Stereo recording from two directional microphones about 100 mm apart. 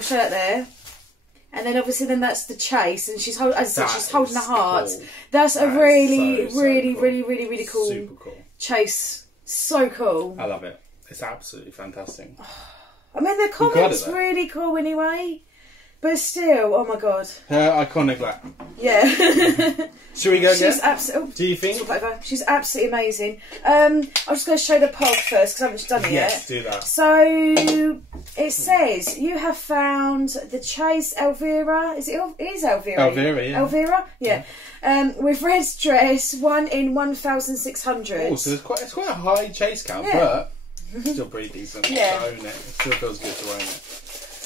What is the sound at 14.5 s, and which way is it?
Speech, 20° right (ahead or behind).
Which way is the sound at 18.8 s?
25° right (ahead or behind).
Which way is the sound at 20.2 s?
25° left (ahead or behind).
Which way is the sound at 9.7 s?
20° right (ahead or behind).